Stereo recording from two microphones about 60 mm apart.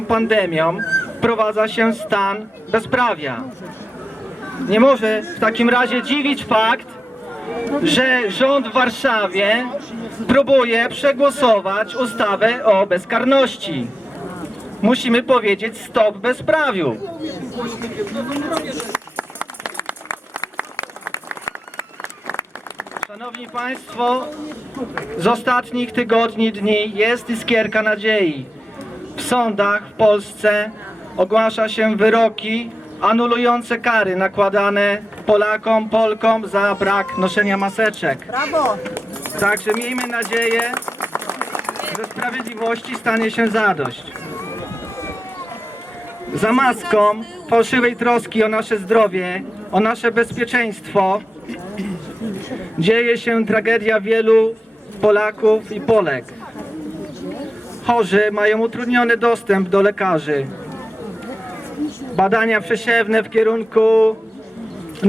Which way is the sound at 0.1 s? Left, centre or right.
Centre.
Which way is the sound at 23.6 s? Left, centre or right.
Centre.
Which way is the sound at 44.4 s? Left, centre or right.
Left.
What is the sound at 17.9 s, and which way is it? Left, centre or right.
Speech, right.